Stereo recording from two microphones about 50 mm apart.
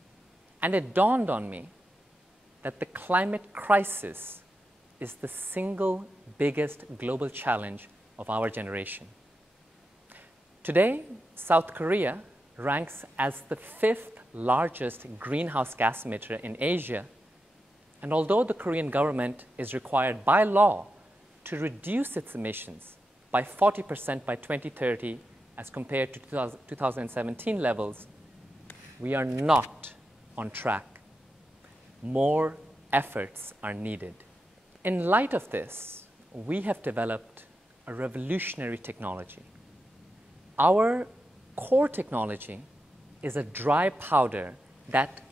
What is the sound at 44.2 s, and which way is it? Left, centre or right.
A man's voice, right.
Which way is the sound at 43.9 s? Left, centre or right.
Right.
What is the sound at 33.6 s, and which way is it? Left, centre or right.
A woman's voice, right.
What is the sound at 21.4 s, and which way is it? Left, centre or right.
Speech, right.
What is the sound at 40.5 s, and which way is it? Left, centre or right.
A woman's voice, right.